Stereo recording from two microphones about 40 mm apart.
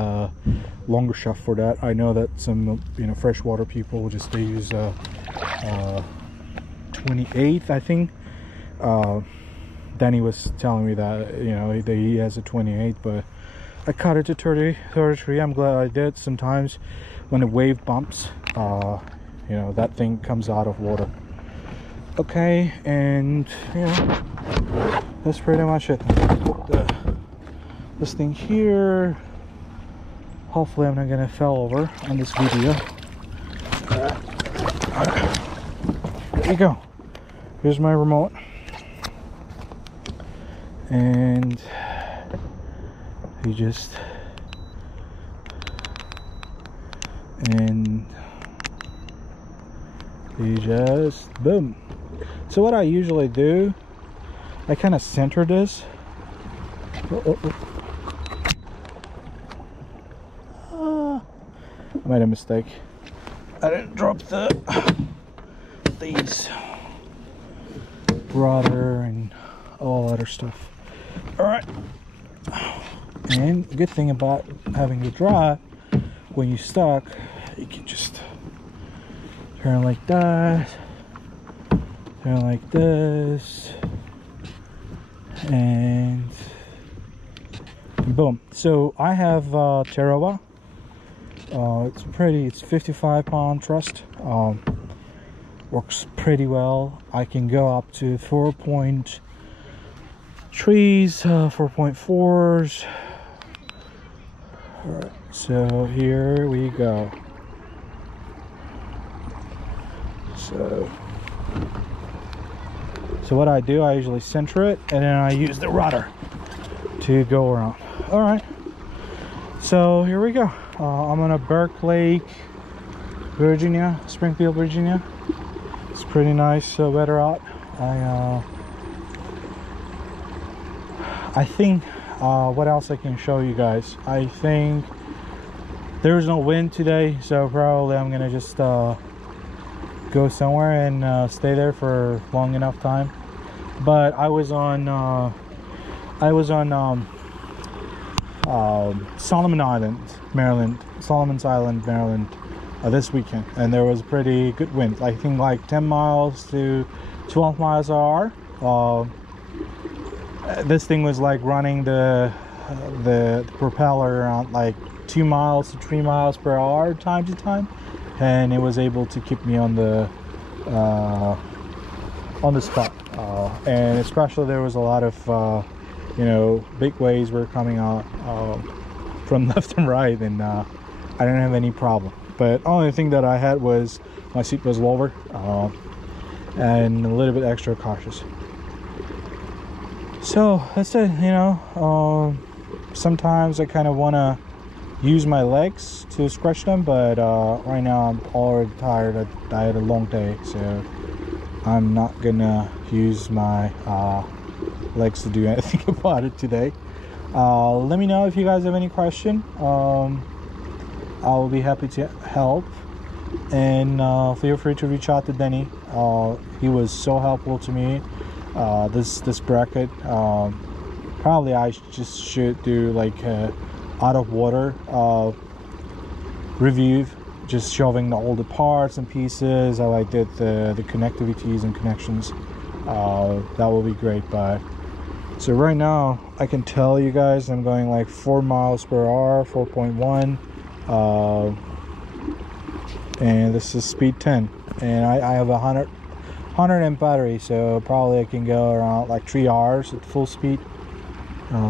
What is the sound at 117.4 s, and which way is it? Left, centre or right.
Speech, right.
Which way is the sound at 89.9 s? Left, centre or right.
Right.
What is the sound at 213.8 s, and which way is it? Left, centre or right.
Speech, right.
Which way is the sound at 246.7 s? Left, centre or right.
Right.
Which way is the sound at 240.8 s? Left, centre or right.
Centre.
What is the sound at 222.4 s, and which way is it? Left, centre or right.
Speech, centre.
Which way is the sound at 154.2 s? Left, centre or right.
Centre.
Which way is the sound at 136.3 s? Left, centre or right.
Centre.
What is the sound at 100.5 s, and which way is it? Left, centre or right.
Speech, right.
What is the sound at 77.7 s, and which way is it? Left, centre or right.
Speech, right.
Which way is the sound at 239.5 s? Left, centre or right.
Right.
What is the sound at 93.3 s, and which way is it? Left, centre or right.
Speech, right.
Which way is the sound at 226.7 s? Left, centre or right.
Centre.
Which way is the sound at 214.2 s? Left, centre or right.
Centre.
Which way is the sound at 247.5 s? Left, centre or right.
Right.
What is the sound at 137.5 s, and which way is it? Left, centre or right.
Speech, right.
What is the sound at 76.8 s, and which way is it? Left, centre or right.
Speech, right.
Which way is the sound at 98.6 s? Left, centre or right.
Right.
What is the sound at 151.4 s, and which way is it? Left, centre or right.
Speech, right.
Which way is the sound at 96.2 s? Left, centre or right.
Right.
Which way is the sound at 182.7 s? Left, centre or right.
Centre.